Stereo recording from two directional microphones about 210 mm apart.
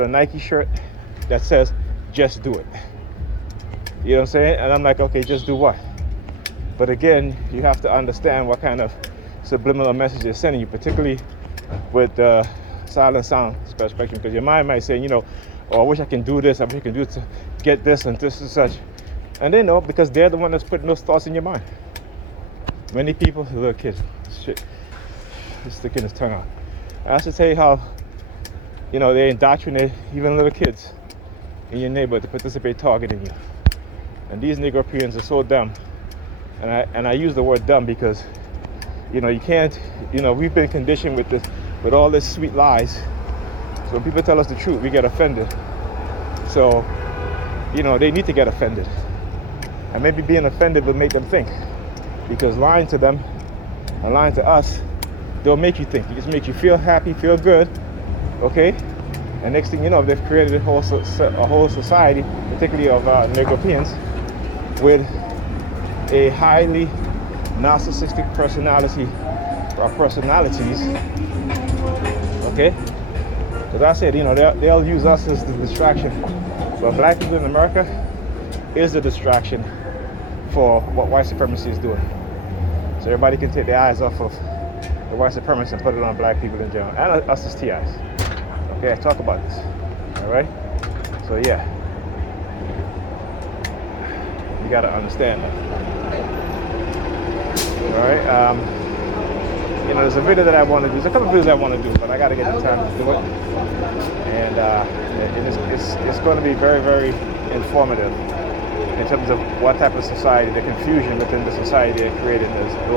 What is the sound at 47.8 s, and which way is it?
Speech, 40° right (ahead or behind).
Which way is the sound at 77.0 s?
40° right (ahead or behind).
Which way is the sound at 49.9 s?
40° right (ahead or behind).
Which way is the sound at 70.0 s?
40° right (ahead or behind).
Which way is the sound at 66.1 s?
45° right (ahead or behind).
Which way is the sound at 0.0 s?
40° right (ahead or behind).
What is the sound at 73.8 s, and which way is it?
Speech, 40° right (ahead or behind).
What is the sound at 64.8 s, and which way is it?
Speech, 40° right (ahead or behind).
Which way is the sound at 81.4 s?
35° right (ahead or behind).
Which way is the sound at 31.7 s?
40° right (ahead or behind).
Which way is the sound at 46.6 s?
40° right (ahead or behind).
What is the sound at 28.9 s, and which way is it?
Speech, 45° right (ahead or behind).